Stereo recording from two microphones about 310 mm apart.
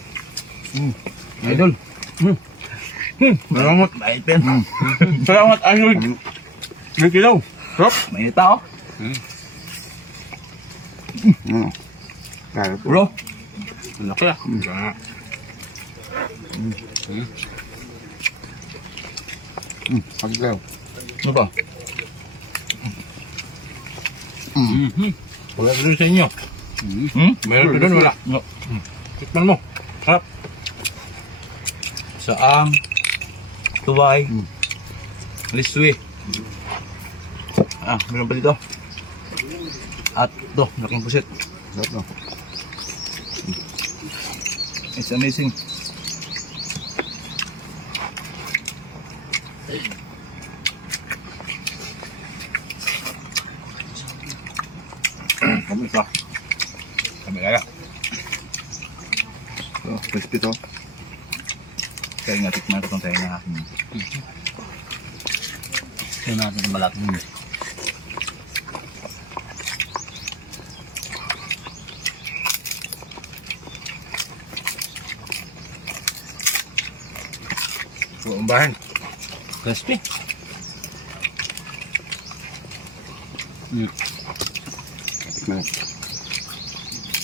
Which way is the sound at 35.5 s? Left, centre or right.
Centre.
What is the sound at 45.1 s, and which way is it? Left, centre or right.
Speech, centre.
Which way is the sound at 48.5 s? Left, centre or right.
Centre.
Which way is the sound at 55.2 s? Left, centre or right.
Centre.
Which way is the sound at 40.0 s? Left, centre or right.
Centre.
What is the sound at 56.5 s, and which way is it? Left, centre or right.
Keys jangling, centre.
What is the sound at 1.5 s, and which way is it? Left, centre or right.
Speech, centre.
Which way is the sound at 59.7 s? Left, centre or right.
Centre.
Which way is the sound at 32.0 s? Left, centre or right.
Centre.